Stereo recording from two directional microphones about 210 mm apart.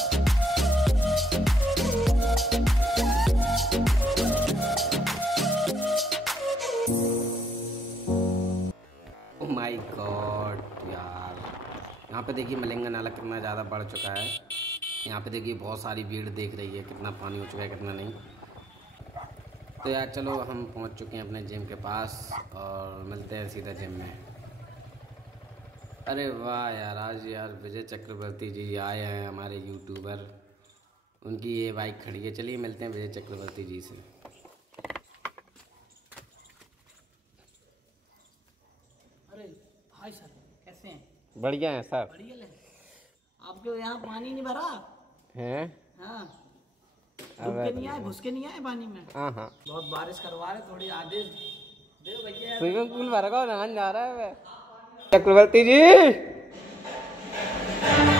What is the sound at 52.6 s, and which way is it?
Speech, 5° right (ahead or behind).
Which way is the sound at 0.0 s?
Centre (ahead or behind).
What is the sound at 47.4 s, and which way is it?
Speech, 5° right (ahead or behind).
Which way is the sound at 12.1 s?
15° right (ahead or behind).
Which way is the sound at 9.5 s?
15° right (ahead or behind).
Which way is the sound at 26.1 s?
15° right (ahead or behind).